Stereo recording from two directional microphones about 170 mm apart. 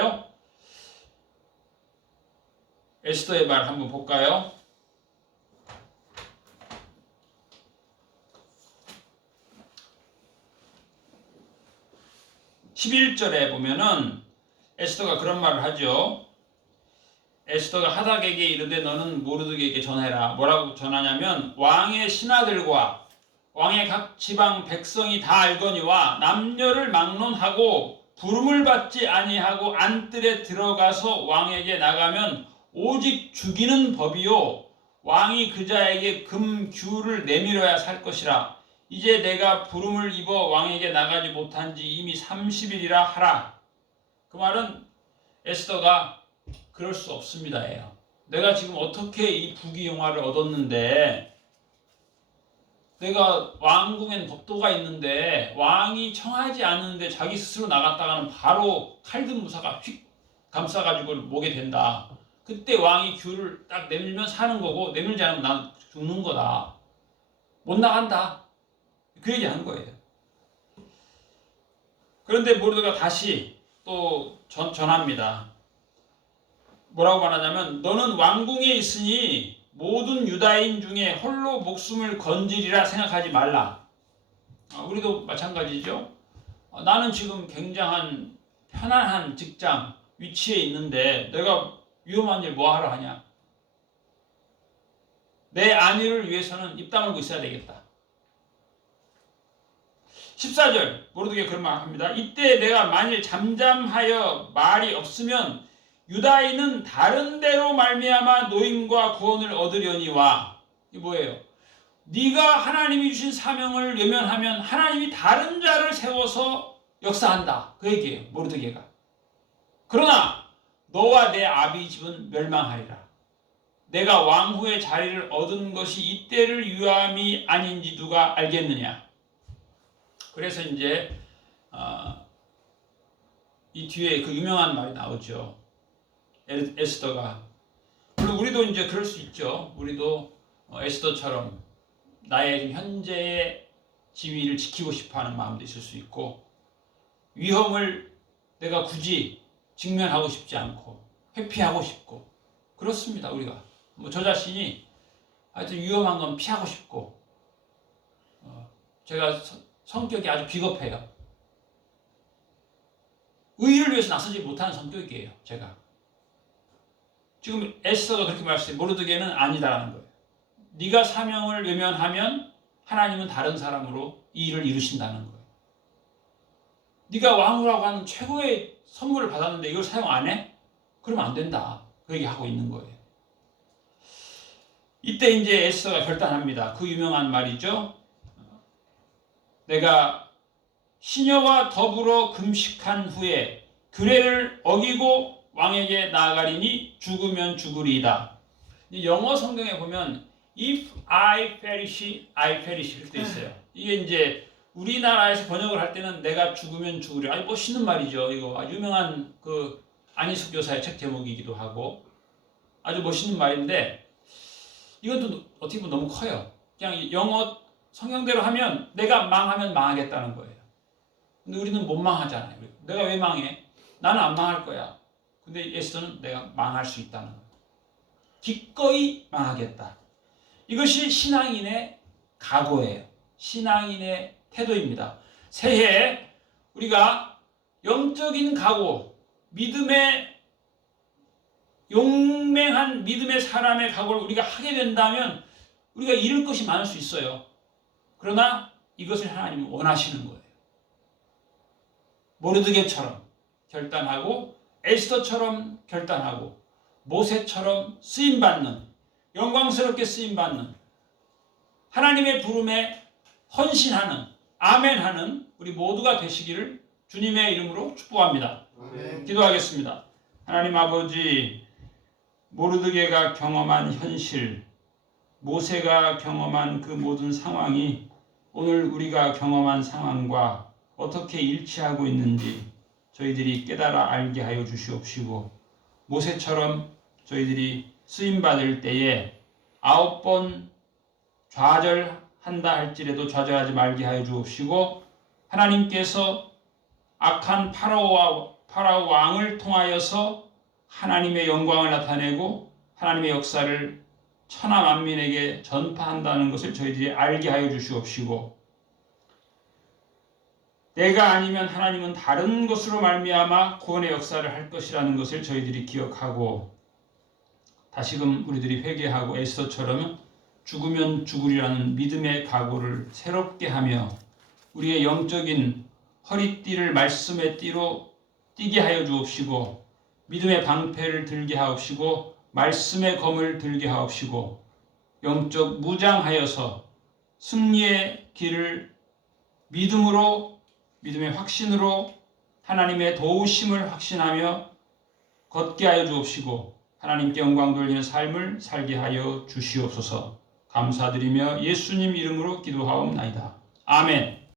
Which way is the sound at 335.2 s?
55° right (ahead or behind).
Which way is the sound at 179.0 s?
55° right (ahead or behind).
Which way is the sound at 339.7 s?
55° right (ahead or behind).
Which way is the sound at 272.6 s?
55° right (ahead or behind).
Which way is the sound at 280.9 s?
50° right (ahead or behind).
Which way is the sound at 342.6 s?
55° right (ahead or behind).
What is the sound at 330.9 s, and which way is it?
Speech, 50° right (ahead or behind).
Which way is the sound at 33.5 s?
55° right (ahead or behind).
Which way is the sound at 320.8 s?
55° right (ahead or behind).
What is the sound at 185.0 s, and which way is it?
A man's voice, 55° right (ahead or behind).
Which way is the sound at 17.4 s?
55° right (ahead or behind).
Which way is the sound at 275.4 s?
55° right (ahead or behind).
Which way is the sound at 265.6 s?
55° right (ahead or behind).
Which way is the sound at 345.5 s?
55° right (ahead or behind).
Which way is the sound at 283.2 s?
50° right (ahead or behind).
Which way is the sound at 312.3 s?
55° right (ahead or behind).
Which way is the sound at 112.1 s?
55° right (ahead or behind).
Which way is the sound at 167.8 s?
55° right (ahead or behind).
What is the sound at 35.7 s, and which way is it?
Speech, 55° right (ahead or behind).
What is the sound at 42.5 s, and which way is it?
A man's voice, 55° right (ahead or behind).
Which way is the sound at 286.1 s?
55° right (ahead or behind).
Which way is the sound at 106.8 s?
55° right (ahead or behind).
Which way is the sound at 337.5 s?
55° right (ahead or behind).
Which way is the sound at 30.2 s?
50° right (ahead or behind).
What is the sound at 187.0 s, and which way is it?
A man's voice, 50° right (ahead or behind).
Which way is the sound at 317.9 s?
55° right (ahead or behind).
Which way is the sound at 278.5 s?
50° right (ahead or behind).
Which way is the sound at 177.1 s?
55° right (ahead or behind).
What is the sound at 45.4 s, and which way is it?
A man's voice, 55° right (ahead or behind).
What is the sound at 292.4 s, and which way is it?
A man's voice, 55° right (ahead or behind).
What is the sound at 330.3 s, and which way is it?
A man's voice, 55° right (ahead or behind).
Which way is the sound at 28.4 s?
50° right (ahead or behind).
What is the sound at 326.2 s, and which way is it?
Speech, 55° right (ahead or behind).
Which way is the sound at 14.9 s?
50° right (ahead or behind).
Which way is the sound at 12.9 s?
55° right (ahead or behind).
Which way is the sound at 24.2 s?
50° right (ahead or behind).